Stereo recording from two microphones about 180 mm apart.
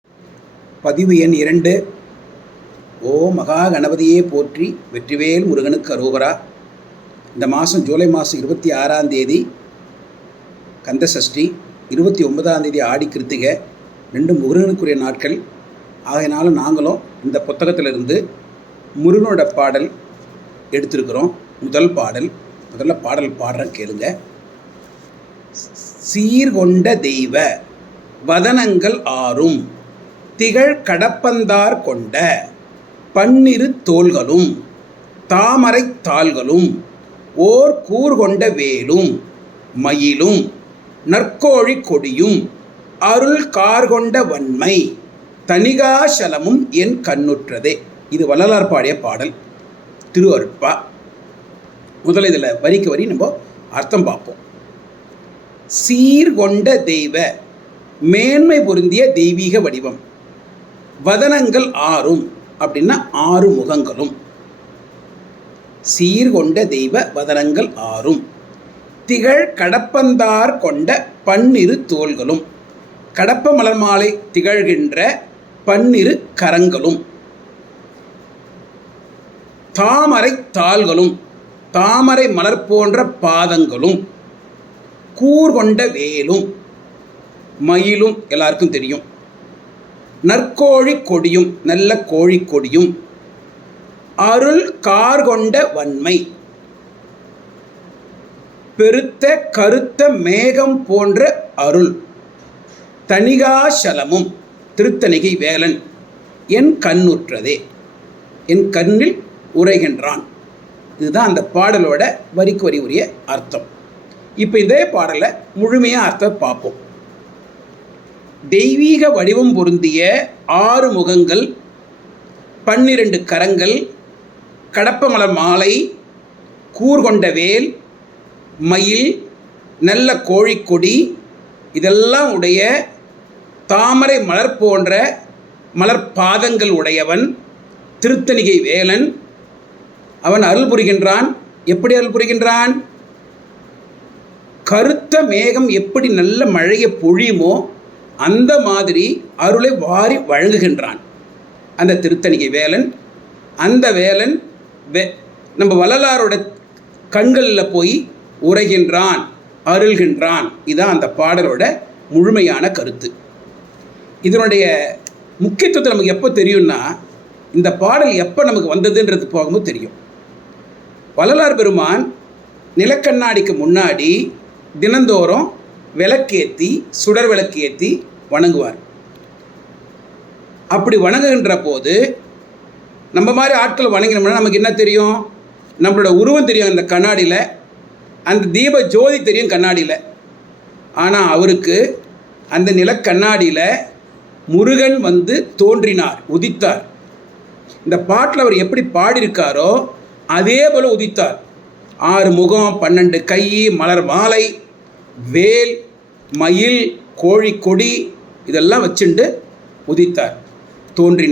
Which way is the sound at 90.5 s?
10° left (ahead or behind).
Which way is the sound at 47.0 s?
10° left (ahead or behind).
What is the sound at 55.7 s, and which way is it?
A man's voice, 10° left (ahead or behind).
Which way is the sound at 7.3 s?
10° left (ahead or behind).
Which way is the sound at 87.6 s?
10° left (ahead or behind).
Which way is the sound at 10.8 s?
10° left (ahead or behind).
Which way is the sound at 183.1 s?
10° left (ahead or behind).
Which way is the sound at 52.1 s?
10° left (ahead or behind).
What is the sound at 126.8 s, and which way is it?
A man's voice, 10° left (ahead or behind).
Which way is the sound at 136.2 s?
10° left (ahead or behind).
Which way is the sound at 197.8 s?
10° left (ahead or behind).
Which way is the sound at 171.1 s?
10° left (ahead or behind).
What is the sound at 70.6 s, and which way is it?
A man's voice, 10° left (ahead or behind).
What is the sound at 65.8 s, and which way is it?
A man's voice, 10° left (ahead or behind).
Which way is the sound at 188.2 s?
10° left (ahead or behind).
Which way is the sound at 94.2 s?
10° left (ahead or behind).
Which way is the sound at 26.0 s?
10° left (ahead or behind).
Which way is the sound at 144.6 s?
10° left (ahead or behind).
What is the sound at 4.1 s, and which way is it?
A man's voice, 10° left (ahead or behind).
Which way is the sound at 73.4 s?
10° left (ahead or behind).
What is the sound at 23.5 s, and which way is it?
A man's voice, 5° left (ahead or behind).